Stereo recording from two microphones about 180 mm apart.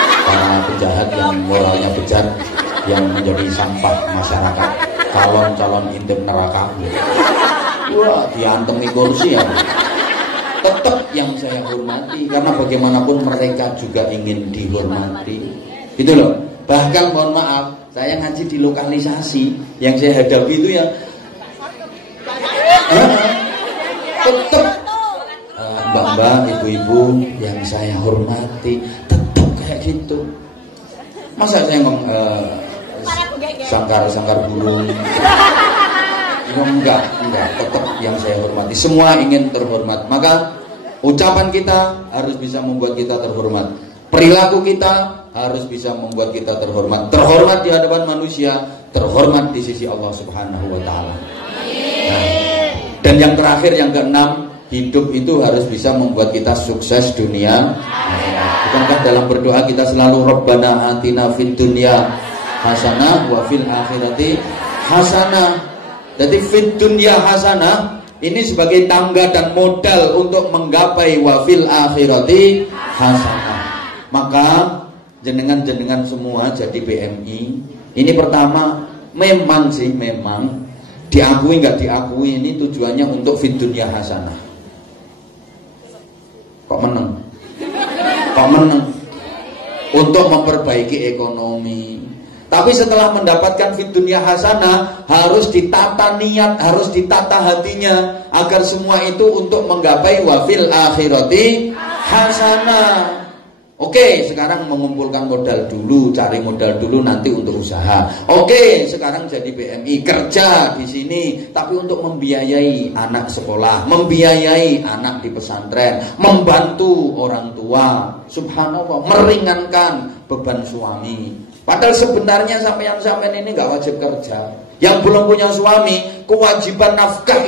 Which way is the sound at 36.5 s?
50° left (ahead or behind).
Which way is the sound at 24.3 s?
50° left (ahead or behind).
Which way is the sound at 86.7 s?
50° left (ahead or behind).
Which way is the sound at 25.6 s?
50° left (ahead or behind).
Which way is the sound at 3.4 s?
50° left (ahead or behind).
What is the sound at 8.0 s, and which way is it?
A man's voice, 50° left (ahead or behind).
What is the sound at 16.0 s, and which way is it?
A man's voice, 45° left (ahead or behind).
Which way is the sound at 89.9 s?
55° left (ahead or behind).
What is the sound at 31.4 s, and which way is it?
A man's voice, 50° left (ahead or behind).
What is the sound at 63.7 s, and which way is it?
A man's voice, 50° left (ahead or behind).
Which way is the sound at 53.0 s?
50° left (ahead or behind).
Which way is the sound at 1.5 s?
50° left (ahead or behind).